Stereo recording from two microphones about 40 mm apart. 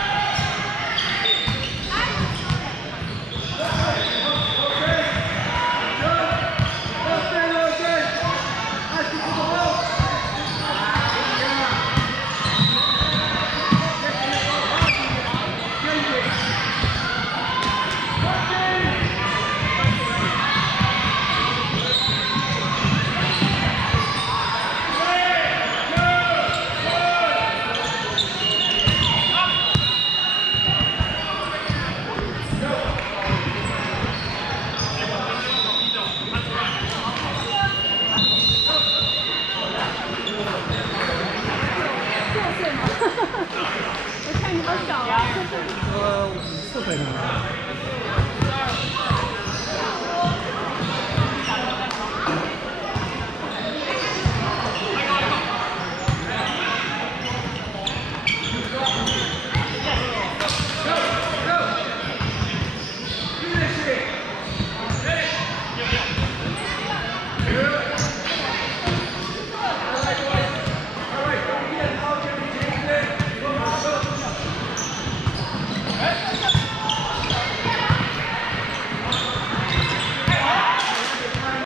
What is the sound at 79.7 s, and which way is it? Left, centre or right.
Basketball bounce, left.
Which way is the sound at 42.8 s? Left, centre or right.
Centre.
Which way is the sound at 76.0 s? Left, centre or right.
Centre.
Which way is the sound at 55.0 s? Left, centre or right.
Centre.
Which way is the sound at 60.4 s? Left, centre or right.
Centre.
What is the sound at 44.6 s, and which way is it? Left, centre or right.
Music, centre.